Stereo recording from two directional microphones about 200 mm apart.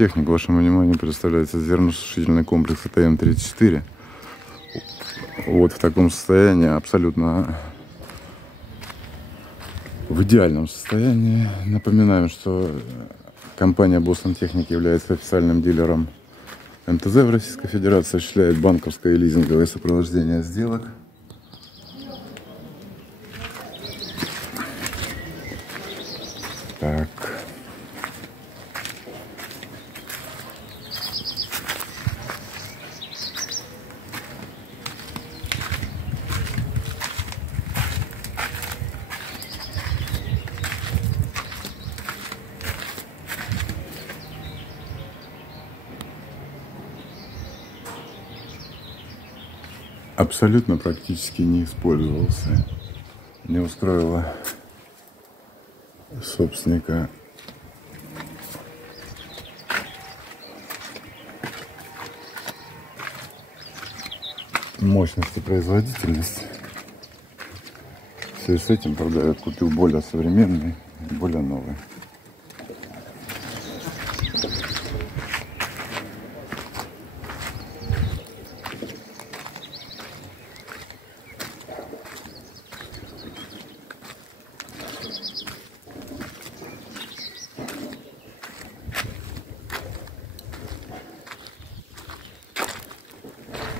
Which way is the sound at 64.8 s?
25° left (ahead or behind).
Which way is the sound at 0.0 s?
5° left (ahead or behind).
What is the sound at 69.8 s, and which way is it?
Speech, centre (ahead or behind).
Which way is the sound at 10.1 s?
25° left (ahead or behind).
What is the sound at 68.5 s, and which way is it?
Speech, 10° left (ahead or behind).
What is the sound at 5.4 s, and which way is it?
Speech, centre (ahead or behind).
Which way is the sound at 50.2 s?
10° left (ahead or behind).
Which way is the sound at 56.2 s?
20° left (ahead or behind).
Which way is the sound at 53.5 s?
5° left (ahead or behind).